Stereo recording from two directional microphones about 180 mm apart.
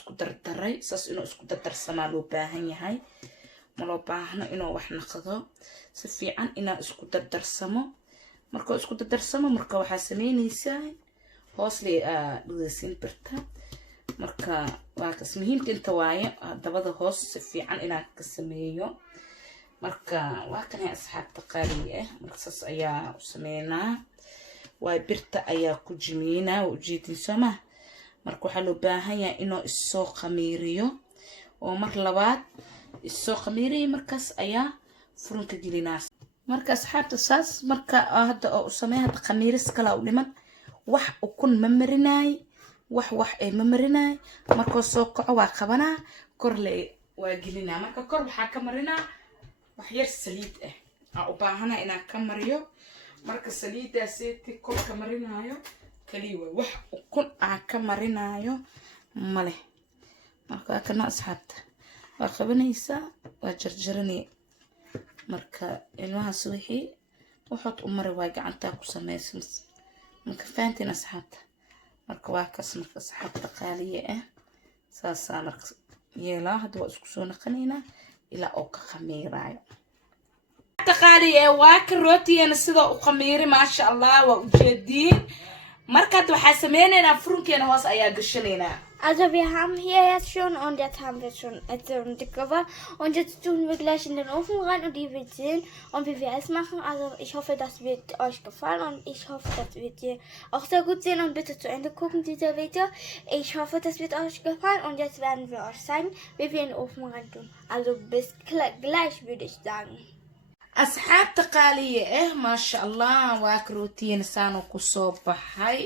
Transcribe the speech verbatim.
isku dardaray saas inuu isku dardarsanaa loo baahan yahay ma loo baahno inuu wax naqdo si fiican inaa isku dardarsamo marka isku dardarsamo marka waxa sameynaysaa hoos li dhigaysin birta marka waa kas muhiimka inta waaye dabada hoos si fiican inaa ka sameeyo marka waa kan asxaabta qaaliga ah marka saas ayaa u sameynaa way birta ayaa ku jimiinaa oo jeedin sama marka waxa loo baahan yahay inuu isoo khamiiriyo oo mar labaad isoo khamiiriyo markaas ayaa furunka gelinaa marka asxaabta saas marka hadda oo sameeyay khamiiris kala u dhiman wax ukun ma marinaay wax wax ay ma marinaay marka soo kaco waa qabanaa kor le waa gelinaa marka kor waxa ka marinaa wax yar saliid ah aa u baahana inaan ka mariyo marka saliidaasii kor ka marinaayo kaliya wax ukun aan ka marinaayo male marka kana asxaabta waa qabanaysa waa jarjaranay marka ilmaha suuxi waxaad u mari waa gacanta ku sameeysan marka faantin asxaabta marka waa kas marka asxaabta qaaliye ah saasa marka yeela hada waa isku soo naqanayna ila oo ka khamiiraayo qaaliye waa ka rootiyana sida u khamiiri ma sha Allah waa u jeedin marka waxa sameeynayna furunkeena hoos ayaa gashanayna. Also wir haben hier jetzt schon und jetzt haben wir schon also die Cover und jetzt tun wir gleich in den Ofen rein und ihr werdet sehen und wie wir es machen. Also ich hoffe, das wird euch gefallen und ich hoffe, das wird ihr auch sehr gut sehen und bitte zu Ende gucken dieser Video. Ich hoffe, das wird euch gefallen und jetzt werden wir euch zeigen, wie wir in den Ofen rein tun. Also bis gleich würde ich sagen. أصحاب تقالية إيه ما شاء الله واكروتين سانو كصوب حي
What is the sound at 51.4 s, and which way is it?
Speech, 50° right (ahead or behind).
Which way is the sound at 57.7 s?
25° right (ahead or behind).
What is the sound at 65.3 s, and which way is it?
Speech, 25° right (ahead or behind).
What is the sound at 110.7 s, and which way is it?
A woman's voice, 35° right (ahead or behind).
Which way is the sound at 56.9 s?
40° right (ahead or behind).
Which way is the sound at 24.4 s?
35° right (ahead or behind).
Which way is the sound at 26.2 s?
25° right (ahead or behind).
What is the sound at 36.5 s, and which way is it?
Speech, 35° right (ahead or behind).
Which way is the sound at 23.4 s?
25° right (ahead or behind).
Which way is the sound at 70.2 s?
25° right (ahead or behind).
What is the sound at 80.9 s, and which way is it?
Speech, 35° left (ahead or behind).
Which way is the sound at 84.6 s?
35° left (ahead or behind).